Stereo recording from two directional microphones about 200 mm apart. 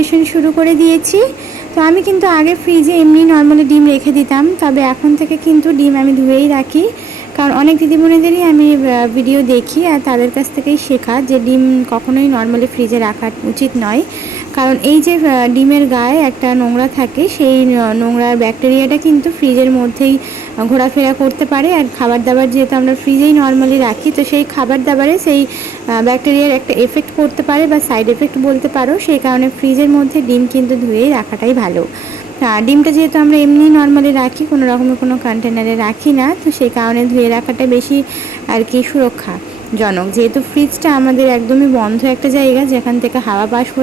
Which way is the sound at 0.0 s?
15° right (ahead or behind).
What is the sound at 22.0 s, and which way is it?
Speech, 15° right (ahead or behind).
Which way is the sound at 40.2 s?
10° right (ahead or behind).